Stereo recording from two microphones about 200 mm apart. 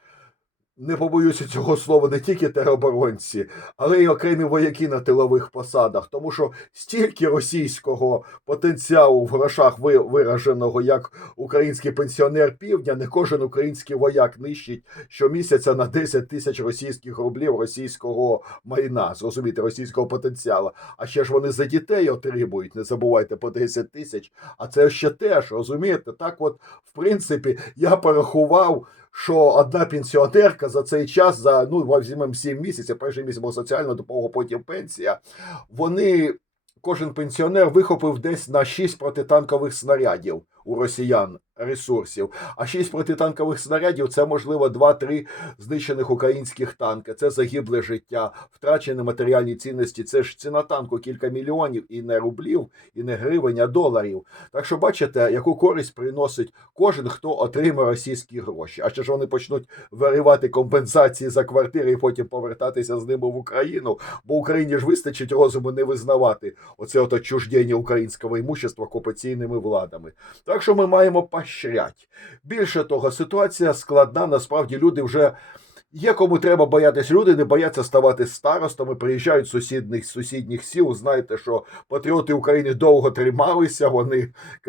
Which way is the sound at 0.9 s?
30° left (ahead or behind).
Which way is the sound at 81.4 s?
35° left (ahead or behind).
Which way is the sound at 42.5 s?
30° left (ahead or behind).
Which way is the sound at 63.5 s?
30° left (ahead or behind).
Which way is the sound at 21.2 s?
30° left (ahead or behind).